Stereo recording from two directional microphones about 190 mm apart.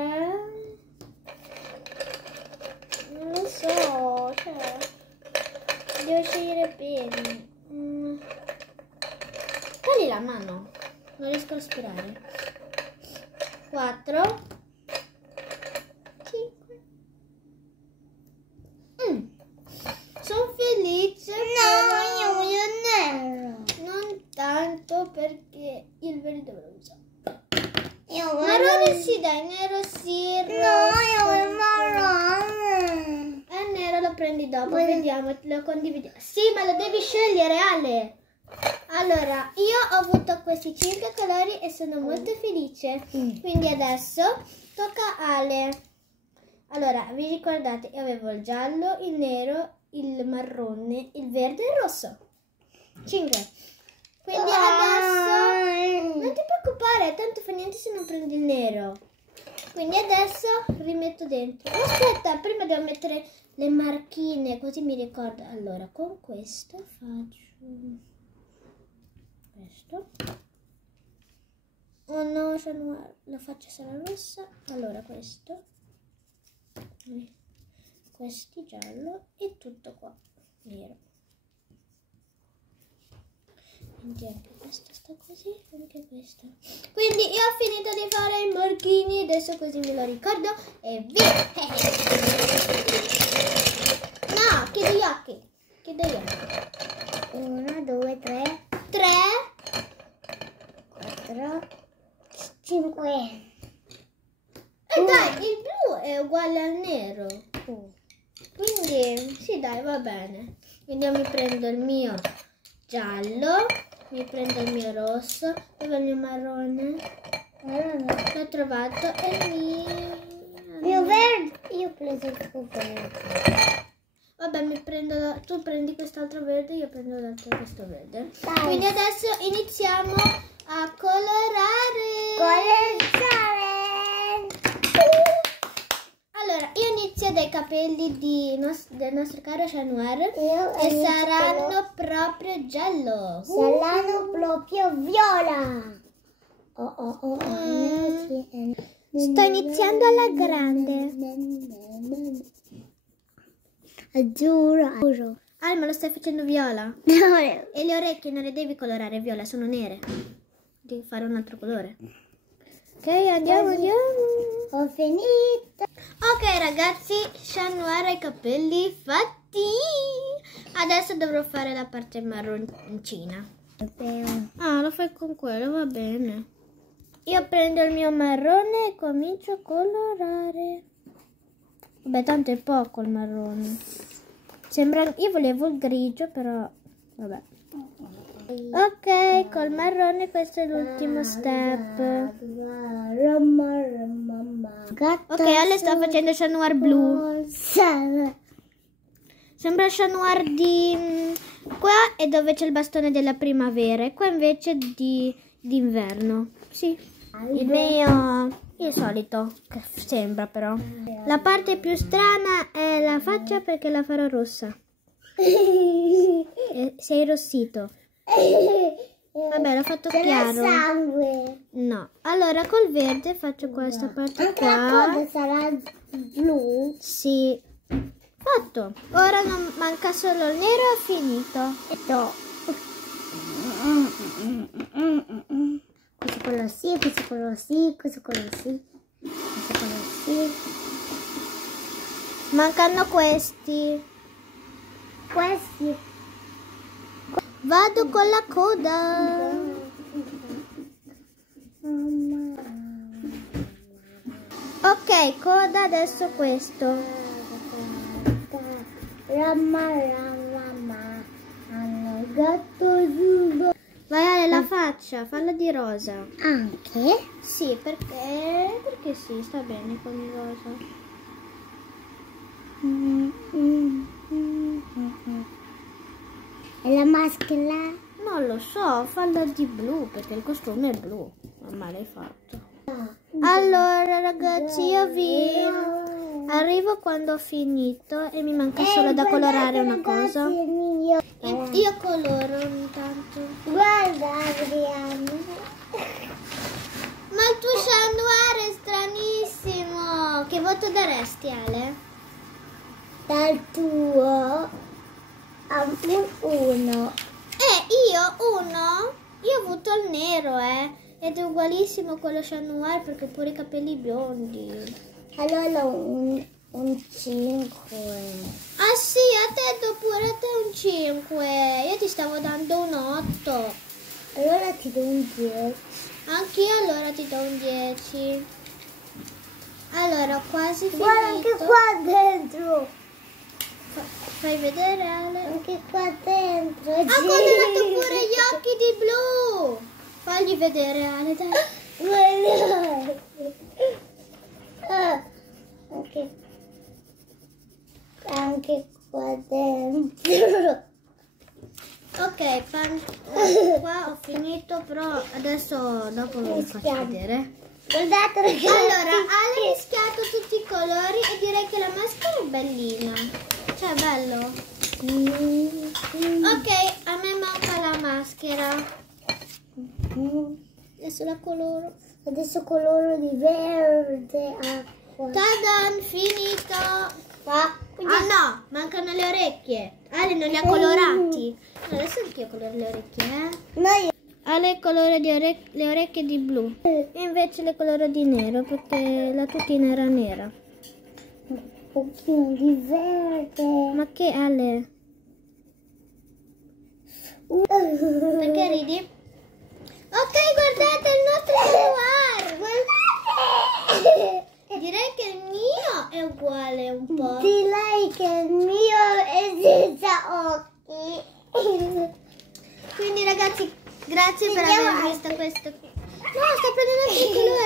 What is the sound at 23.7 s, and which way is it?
Child singing, 20° right (ahead or behind).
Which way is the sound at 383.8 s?
5° left (ahead or behind).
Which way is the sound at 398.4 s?
5° right (ahead or behind).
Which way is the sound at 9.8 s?
15° right (ahead or behind).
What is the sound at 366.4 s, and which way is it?
Child singing, 25° right (ahead or behind).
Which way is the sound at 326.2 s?
20° right (ahead or behind).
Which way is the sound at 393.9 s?
15° left (ahead or behind).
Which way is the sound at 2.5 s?
15° right (ahead or behind).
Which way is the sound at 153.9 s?
50° left (ahead or behind).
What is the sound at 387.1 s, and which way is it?
A child's voice, 10° left (ahead or behind).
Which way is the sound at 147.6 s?
25° right (ahead or behind).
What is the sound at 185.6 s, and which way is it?
A child's voice, 15° left (ahead or behind).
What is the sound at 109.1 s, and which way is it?
Dishes, 20° right (ahead or behind).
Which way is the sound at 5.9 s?
15° right (ahead or behind).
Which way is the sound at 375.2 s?
25° right (ahead or behind).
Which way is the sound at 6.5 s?
15° right (ahead or behind).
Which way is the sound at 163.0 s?
15° left (ahead or behind).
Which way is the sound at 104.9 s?
20° right (ahead or behind).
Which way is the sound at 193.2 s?
45° left (ahead or behind).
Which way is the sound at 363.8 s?
40° right (ahead or behind).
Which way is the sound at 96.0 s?
Centre (ahead or behind).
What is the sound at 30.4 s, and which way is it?
Child singing, 5° left (ahead or behind).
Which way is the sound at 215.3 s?
55° left (ahead or behind).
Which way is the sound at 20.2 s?
20° right (ahead or behind).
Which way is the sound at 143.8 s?
15° left (ahead or behind).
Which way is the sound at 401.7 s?
15° right (ahead or behind).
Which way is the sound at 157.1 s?
50° left (ahead or behind).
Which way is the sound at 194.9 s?
25° left (ahead or behind).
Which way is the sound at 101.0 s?
5° right (ahead or behind).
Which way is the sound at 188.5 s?
10° left (ahead or behind).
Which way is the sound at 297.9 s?
20° right (ahead or behind).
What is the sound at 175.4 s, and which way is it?
A child's voice, 10° left (ahead or behind).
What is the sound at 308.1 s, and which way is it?
A child's voice, 25° right (ahead or behind).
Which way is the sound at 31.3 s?
5° left (ahead or behind).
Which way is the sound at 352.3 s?
25° right (ahead or behind).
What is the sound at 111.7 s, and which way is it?
A woman's voice, 20° right (ahead or behind).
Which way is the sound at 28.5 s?
20° right (ahead or behind).